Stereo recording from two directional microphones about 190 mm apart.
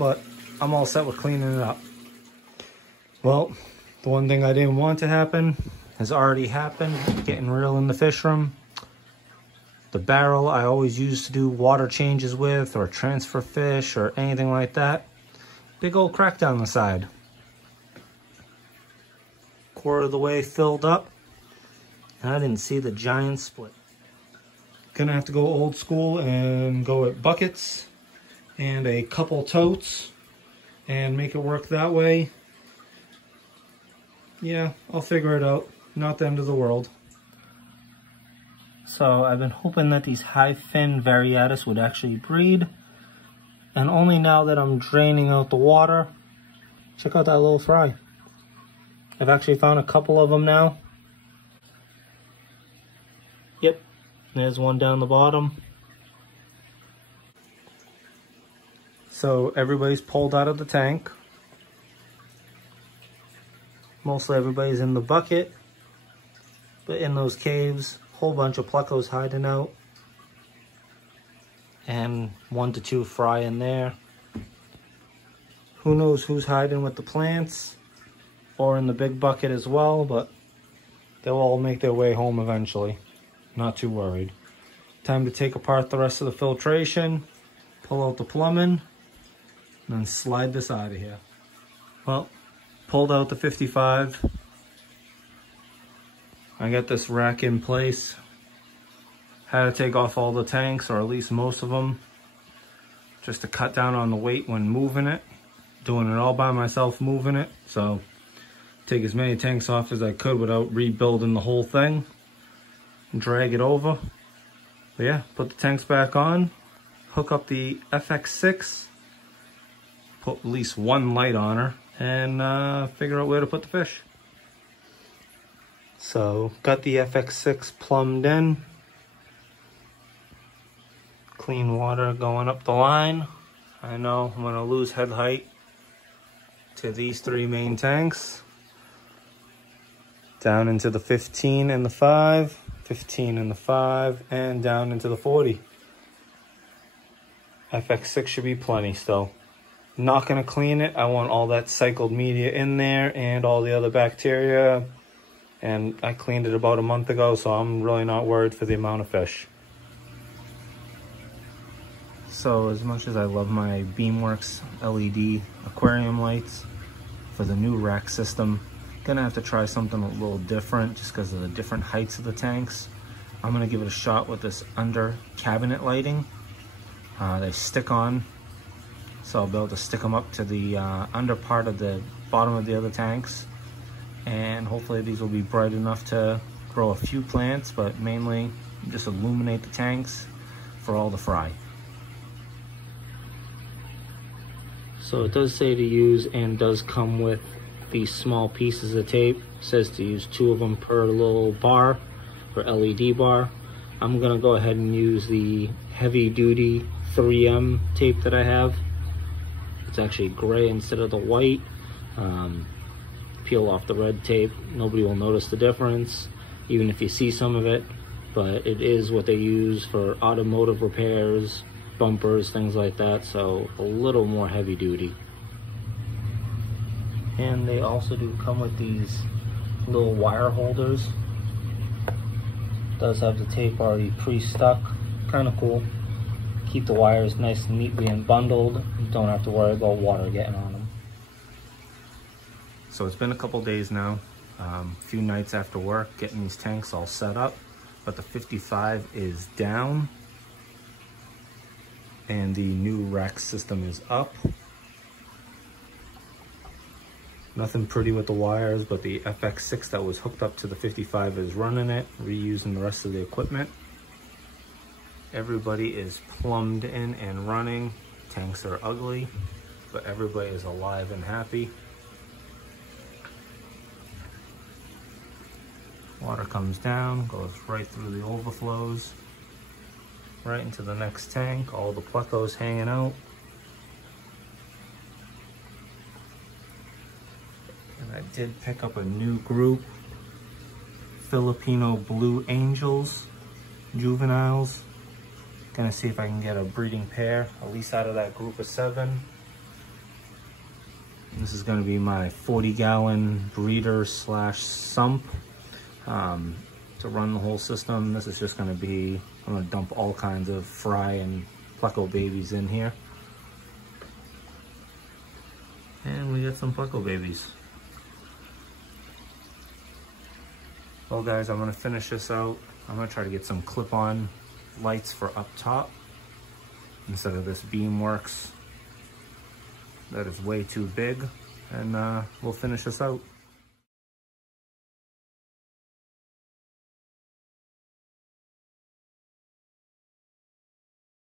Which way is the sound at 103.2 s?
10° right (ahead or behind).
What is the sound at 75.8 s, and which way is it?
Speech, 10° right (ahead or behind).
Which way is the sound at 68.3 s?
20° right (ahead or behind).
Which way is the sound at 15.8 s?
30° right (ahead or behind).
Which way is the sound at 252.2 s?
15° right (ahead or behind).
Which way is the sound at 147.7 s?
10° right (ahead or behind).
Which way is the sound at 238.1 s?
10° right (ahead or behind).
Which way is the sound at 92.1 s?
10° right (ahead or behind).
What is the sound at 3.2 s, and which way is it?
Speech, 15° right (ahead or behind).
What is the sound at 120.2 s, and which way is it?
Speech, centre (ahead or behind).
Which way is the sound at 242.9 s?
15° right (ahead or behind).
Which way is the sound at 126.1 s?
5° right (ahead or behind).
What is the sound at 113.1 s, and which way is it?
Speech, 10° right (ahead or behind).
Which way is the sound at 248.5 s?
15° right (ahead or behind).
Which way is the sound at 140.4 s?
15° right (ahead or behind).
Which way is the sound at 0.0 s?
15° right (ahead or behind).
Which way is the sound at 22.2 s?
15° right (ahead or behind).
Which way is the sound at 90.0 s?
10° right (ahead or behind).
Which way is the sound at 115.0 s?
10° right (ahead or behind).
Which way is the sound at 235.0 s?
10° right (ahead or behind).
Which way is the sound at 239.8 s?
25° left (ahead or behind).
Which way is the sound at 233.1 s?
10° right (ahead or behind).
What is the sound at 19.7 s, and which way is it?
Speech, 15° right (ahead or behind).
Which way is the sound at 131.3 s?
5° right (ahead or behind).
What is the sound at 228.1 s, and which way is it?
Speech, 10° right (ahead or behind).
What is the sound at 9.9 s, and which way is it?
Speech, 20° right (ahead or behind).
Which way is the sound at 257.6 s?
15° right (ahead or behind).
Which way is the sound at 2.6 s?
15° right (ahead or behind).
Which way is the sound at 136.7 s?
15° right (ahead or behind).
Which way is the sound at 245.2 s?
15° right (ahead or behind).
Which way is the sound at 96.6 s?
10° right (ahead or behind).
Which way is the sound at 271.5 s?
20° right (ahead or behind).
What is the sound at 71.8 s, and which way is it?
Speech, centre (ahead or behind).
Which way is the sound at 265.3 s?
10° right (ahead or behind).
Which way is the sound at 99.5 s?
10° right (ahead or behind).